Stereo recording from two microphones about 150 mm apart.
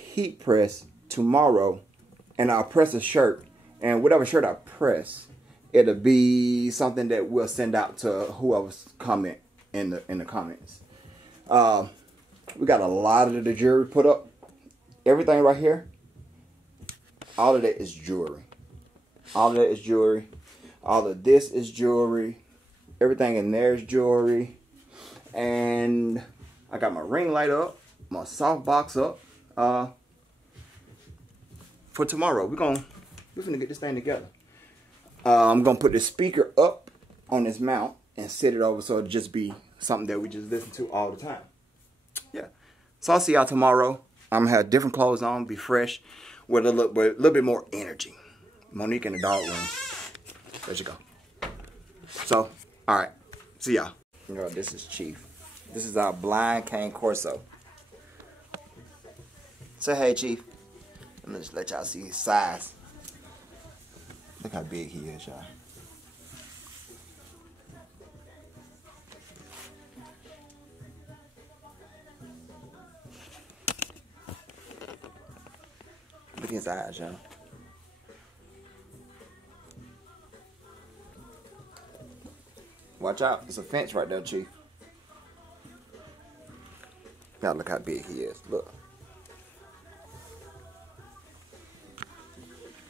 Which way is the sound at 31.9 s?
15° right (ahead or behind).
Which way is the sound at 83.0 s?
25° right (ahead or behind).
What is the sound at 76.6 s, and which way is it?
Speech, 15° right (ahead or behind).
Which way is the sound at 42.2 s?
15° left (ahead or behind).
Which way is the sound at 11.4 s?
25° right (ahead or behind).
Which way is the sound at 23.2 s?
5° right (ahead or behind).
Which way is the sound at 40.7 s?
20° left (ahead or behind).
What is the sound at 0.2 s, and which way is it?
Speech, 25° right (ahead or behind).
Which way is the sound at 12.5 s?
15° right (ahead or behind).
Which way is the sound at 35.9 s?
30° right (ahead or behind).